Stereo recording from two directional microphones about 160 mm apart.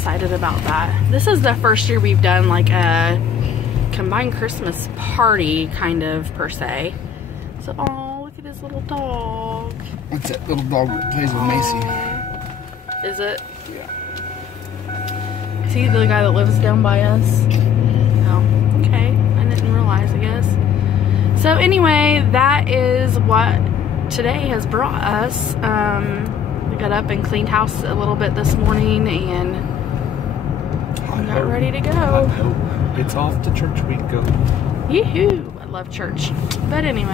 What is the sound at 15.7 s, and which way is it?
Speech, 5° right (ahead or behind).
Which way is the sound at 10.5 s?
55° left (ahead or behind).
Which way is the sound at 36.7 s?
Centre (ahead or behind).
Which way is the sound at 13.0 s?
10° right (ahead or behind).